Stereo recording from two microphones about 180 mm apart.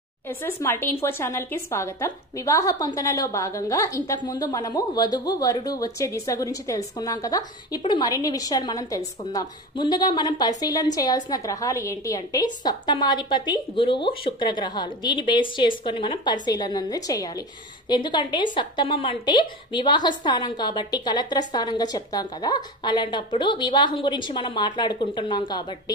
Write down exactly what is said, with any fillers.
SS multi info channel కి స్వాగతం. వివాహ పొంతనలో భాగంగా ఇంతకు ముందు మనము వధువు వరుడు వచ్చే దిశ గురించి తెలుసుకున్నాం కదా. ఇప్పుడు మరిన్ని విషయాలు మనం తెలుసుకుందాం. ముందుగా మనం పరిశీలన చేయాల్సిన గ్రహాలు ఏంటి అంటే సప్తమాధిపతి, గురువు, శుక్ర గ్రహాలు. దీన్ని బేస్ చేసుకొని మనం పరిశీలన చేయాలి. ఎందుకంటే సప్తమం అంటే వివాహ స్థానం కాబట్టి కలత్ర స్థానంగా చెప్తాం కదా. అలాంటప్పుడు వివాహం గురించి మనం మాట్లాడుకుంటున్నాం కాబట్టి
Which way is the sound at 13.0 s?
25° left (ahead or behind).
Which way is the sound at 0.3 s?
10° left (ahead or behind).